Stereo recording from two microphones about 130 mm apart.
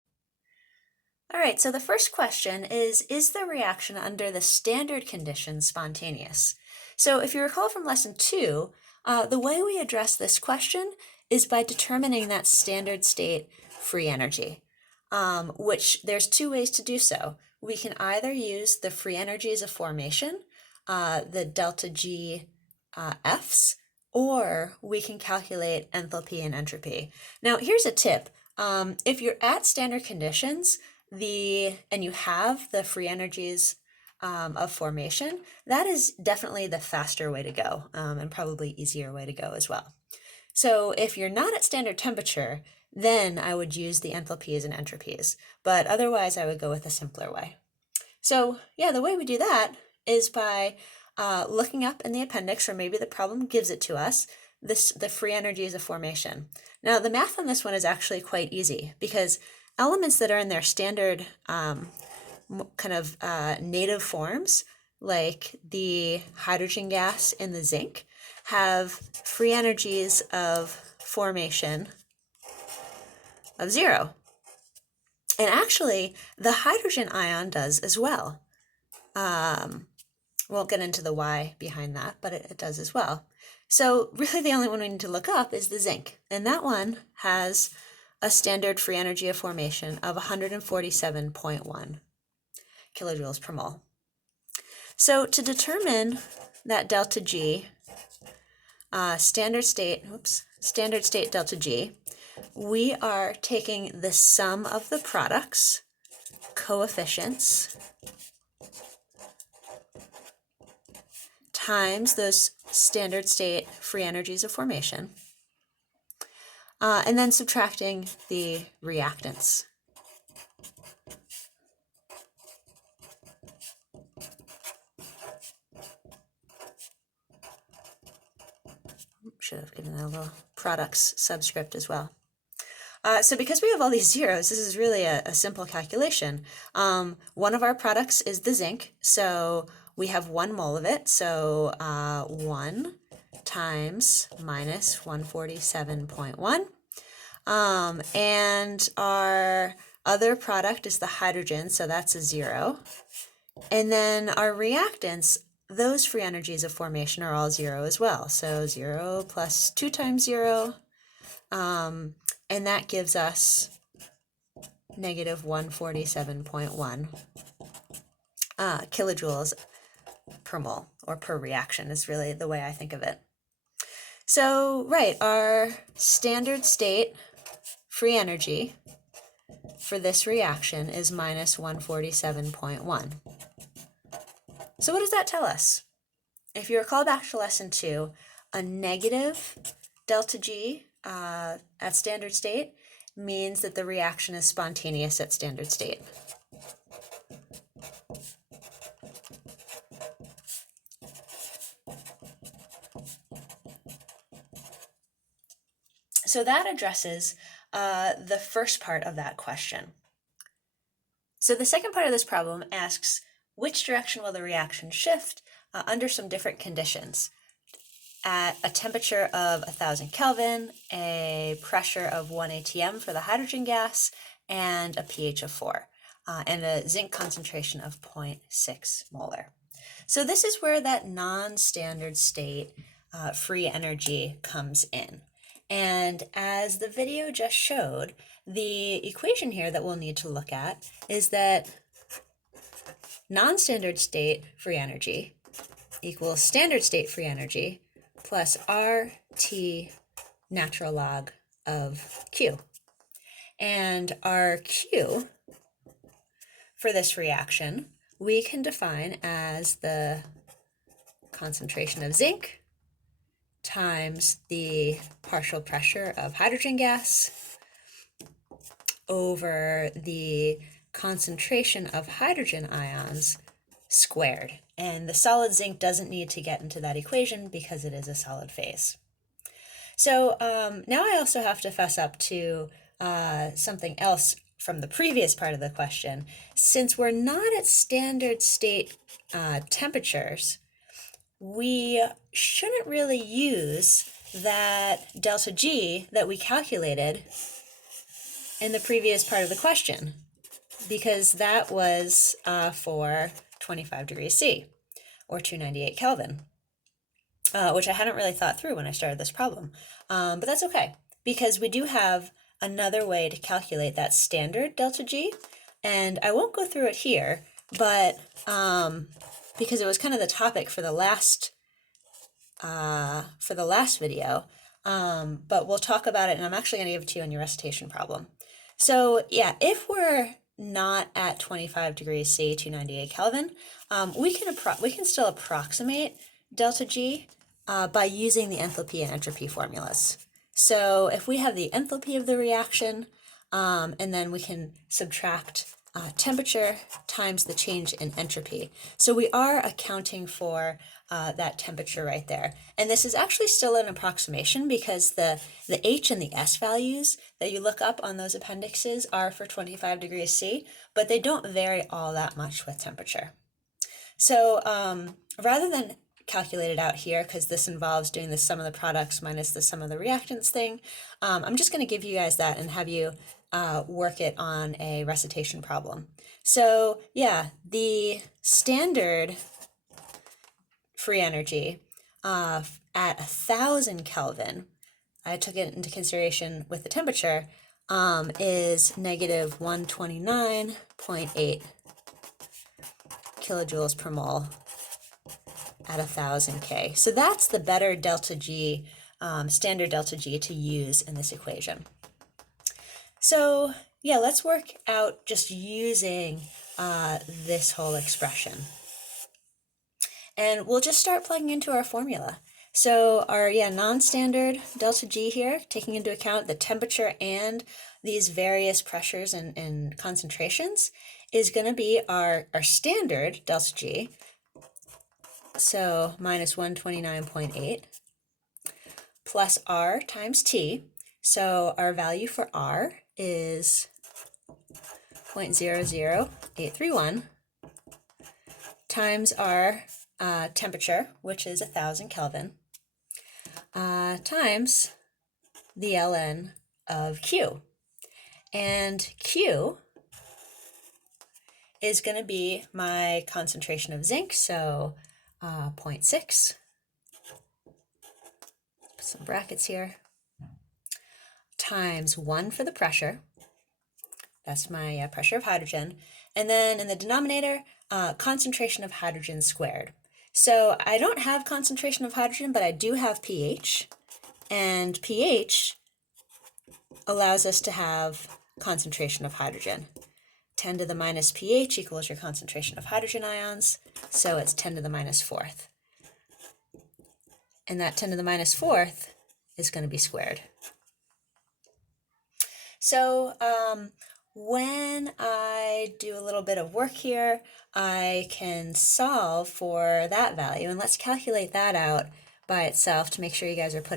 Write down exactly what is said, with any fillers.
All right, so the first question is, is the reaction under the standard conditions spontaneous? So if you recall from lesson two, uh, the way we address this question is by determining that standard state free energy, um, which there's two ways to do so. We can either use the free energies of formation, uh, the delta G uh, Fs, or we can calculate enthalpy and entropy. Now, here's a tip. Um, if you're at standard conditions, the and you have the free energies um, of formation, that is definitely the faster way to go, um, and probably easier way to go as well. So if you're not at standard temperature, then I would use the enthalpies and entropies, but otherwise I would go with a simpler way. So yeah, the way we do that is by uh, looking up in the appendix, or maybe the problem gives it to us, this the free energies of formation. Now the math on this one is actually quite easy, because elements that are in their standard um, kind of uh, native forms, like the hydrogen gas and the zinc, have free energies of formation of zero. And actually, the hydrogen ion does as well. Um, won't get into the why behind that, but it, it does as well. So really the only one we need to look up is the zinc, and that one has a standard free energy of formation of one hundred forty-seven point one kilojoules per mole. So to determine that delta G, uh, standard state, oops, standard state delta G, we are taking the sum of the products, coefficients, times those standard state free energies of formation, Uh, and then subtracting the reactants. Should have given that a little products subscript as well. Uh, so because we have all these zeros, this is really a, a simple calculation. Um, one of our products is the zinc, so we have one mole of it, so uh, one times minus one hundred forty-seven point one. Um, and our other product is the hydrogen, so that's a zero. And then our reactants, those free energies of formation are all zero as well. So zero plus two times zero, um, and that gives us negative one hundred forty-seven point one uh, kilojoules per mole, or per reaction is really the way I think of it. So, right, our standard state free energy for this reaction is minus one hundred forty-seven point one. So what does that tell us? If you recall back to lesson two, a negative delta G uh, at standard state means that the reaction is spontaneous at standard state. So that addresses uh, the first part of that question. So the second part of this problem asks, which direction will the reaction shift uh, under some different conditions? At a temperature of one thousand Kelvin, a pressure of one A T M for the hydrogen gas, and a pH of four, uh, and a zinc concentration of zero point six molar. So this is where that non-standard state uh, free energy comes in. And as the video just showed, the equation here that we'll need to look at is that non-standard state free energy equals standard state free energy plus R T natural log of Q. And our Q for this reaction, we can define as the concentration of zinc times the partial pressure of hydrogen gas over the concentration of hydrogen ions squared. And the solid zinc doesn't need to get into that equation because it is a solid phase. So um, now I also have to fess up to uh, something else from the previous part of the question. Since we're not at standard state uh, temperatures, we shouldn't really use that delta G that we calculated in the previous part of the question, because that was uh, for twenty-five degrees C, or two hundred ninety-eight Kelvin, uh, which I hadn't really thought through when I started this problem. Um, but that's okay, because we do have another way to calculate that standard delta G, and I won't go through it here, but um, because it was kind of the topic for the last uh, for the last video, um, but we'll talk about it, and I'm actually going to give it to you in your recitation problem. So yeah, if we're not at twenty-five degrees C, two hundred ninety-eight Kelvin, um, we can appro we can still approximate delta G uh, by using the enthalpy and entropy formulas. So if we have the enthalpy of the reaction, um, and then we can subtract uh, temperature times the change in entropy. So we are accounting for uh, that temperature right there. And this is actually still an approximation because the, the H and the S values that you look up on those appendixes are for twenty-five degrees C, but they don't vary all that much with temperature. So um, rather than calculate it out here, because this involves doing the sum of the products minus the sum of the reactants thing, um, I'm just going to give you guys that and have you uh, work it on a recitation problem. So yeah, the standard free energy uh, at one thousand Kelvin, I took it into consideration with the temperature, um, is negative one hundred twenty-nine point eight kilojoules per mole at one thousand K. So that's the better delta G, um, standard delta G to use in this equation. So yeah, let's work out just using uh, this whole expression. And we'll just start plugging into our formula. So our yeah non-standard delta G here, taking into account the temperature and these various pressures and, and concentrations, is going to be our, our standard delta G. So minus one hundred twenty-nine point eight plus R times T. So our value for R is zero point zero zero eight three one times our uh, temperature, which is one thousand Kelvin, uh, times the ln of Q. And Q is going to be my concentration of zinc, so uh, zero point six, put some brackets here, times one for the pressure, that's my uh, pressure of hydrogen, and then in the denominator, uh, concentration of hydrogen squared. So I don't have concentration of hydrogen, but I do have pH, and pH allows us to have concentration of hydrogen. ten to the minus pH equals your concentration of hydrogen ions, so it's ten to the minus fourth. And that ten to the minus fourth is going to be squared. So um, when I do a little bit of work here, I can solve for that value, and let's calculate that out by itself to make sure you guys are putting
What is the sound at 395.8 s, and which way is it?
Speech, 35° left (ahead or behind).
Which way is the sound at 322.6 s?
40° left (ahead or behind).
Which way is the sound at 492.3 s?
50° left (ahead or behind).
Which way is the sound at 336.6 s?
35° left (ahead or behind).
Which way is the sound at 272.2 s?
90° left.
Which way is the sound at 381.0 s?
45° left (ahead or behind).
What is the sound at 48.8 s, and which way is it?
Speech, 40° left (ahead or behind).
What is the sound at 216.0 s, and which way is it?
Speech, 20° left (ahead or behind).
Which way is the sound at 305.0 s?
55° left (ahead or behind).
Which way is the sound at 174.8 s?
25° left (ahead or behind).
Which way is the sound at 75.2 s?
20° left (ahead or behind).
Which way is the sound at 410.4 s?
45° left (ahead or behind).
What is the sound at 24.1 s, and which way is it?
Speech, 40° left (ahead or behind).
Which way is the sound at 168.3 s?
25° left (ahead or behind).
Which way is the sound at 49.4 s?
30° left (ahead or behind).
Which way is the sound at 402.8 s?
45° left (ahead or behind).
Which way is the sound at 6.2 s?
30° left (ahead or behind).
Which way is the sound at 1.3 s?
20° left (ahead or behind).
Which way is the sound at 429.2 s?
65° left (ahead or behind).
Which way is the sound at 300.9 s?
80° left.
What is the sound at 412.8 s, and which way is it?
Speech, 65° left (ahead or behind).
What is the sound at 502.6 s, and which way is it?
Speech, 90° left.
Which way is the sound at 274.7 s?
50° left (ahead or behind).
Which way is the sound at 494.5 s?
45° left (ahead or behind).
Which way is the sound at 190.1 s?
20° left (ahead or behind).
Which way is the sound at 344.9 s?
65° left (ahead or behind).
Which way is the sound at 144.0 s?
15° left (ahead or behind).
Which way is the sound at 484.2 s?
75° left (ahead or behind).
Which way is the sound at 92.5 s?
25° left (ahead or behind).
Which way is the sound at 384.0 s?
40° left (ahead or behind).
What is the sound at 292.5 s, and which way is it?
Speech, 80° left.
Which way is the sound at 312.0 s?
55° left (ahead or behind).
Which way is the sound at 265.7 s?
90° left.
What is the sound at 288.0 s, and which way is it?
Speech, 90° left.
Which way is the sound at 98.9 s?
15° left (ahead or behind).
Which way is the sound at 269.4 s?
90° left.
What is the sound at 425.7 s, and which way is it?
Speech, 75° left (ahead or behind).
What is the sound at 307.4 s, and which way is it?
Speech, 60° left (ahead or behind).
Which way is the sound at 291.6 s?
65° left (ahead or behind).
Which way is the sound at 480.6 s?
50° left (ahead or behind).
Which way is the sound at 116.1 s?
20° left (ahead or behind).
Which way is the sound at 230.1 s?
20° left (ahead or behind).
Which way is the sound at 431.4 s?
65° left (ahead or behind).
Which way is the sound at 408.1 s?
50° left (ahead or behind).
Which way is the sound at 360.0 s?
35° left (ahead or behind).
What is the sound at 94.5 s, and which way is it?
Speech, 15° left (ahead or behind).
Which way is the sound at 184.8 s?
30° left (ahead or behind).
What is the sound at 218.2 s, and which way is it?
Speech, 25° left (ahead or behind).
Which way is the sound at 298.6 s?
65° left (ahead or behind).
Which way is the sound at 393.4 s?
40° left (ahead or behind).